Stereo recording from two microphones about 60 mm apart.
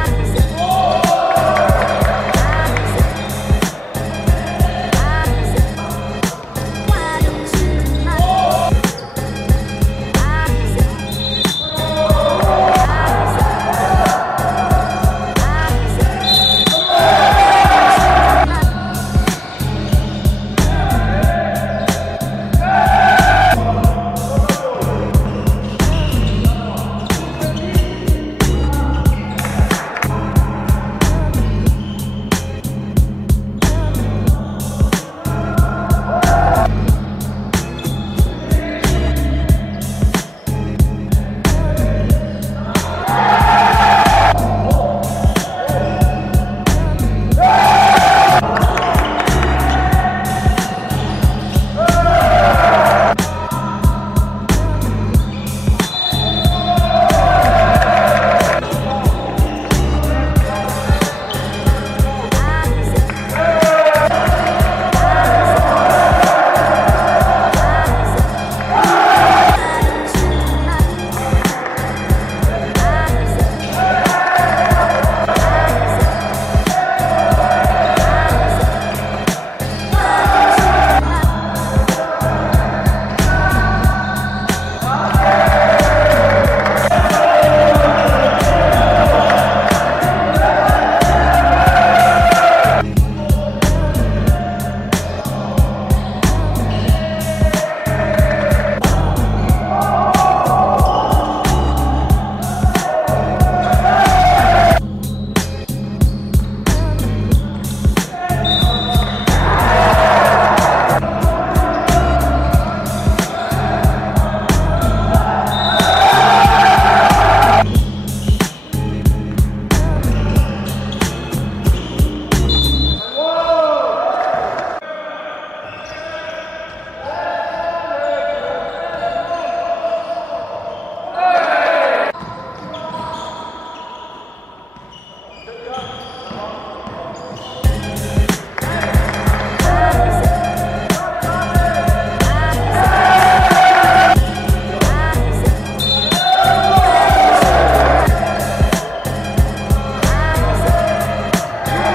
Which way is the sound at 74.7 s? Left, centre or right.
Centre.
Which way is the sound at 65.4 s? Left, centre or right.
Centre.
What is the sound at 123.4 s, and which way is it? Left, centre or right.
Basketball bounce, left.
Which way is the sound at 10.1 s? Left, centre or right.
Centre.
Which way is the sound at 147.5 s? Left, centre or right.
Centre.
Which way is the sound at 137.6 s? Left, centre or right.
Centre.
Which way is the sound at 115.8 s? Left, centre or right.
Centre.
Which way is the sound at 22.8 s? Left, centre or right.
Centre.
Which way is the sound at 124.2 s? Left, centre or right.
Left.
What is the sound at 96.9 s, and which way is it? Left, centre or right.
Music, centre.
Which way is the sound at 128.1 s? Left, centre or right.
Centre.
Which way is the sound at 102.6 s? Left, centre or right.
Centre.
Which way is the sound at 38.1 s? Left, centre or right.
Centre.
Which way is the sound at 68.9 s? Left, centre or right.
Centre.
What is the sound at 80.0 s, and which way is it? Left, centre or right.
Music, centre.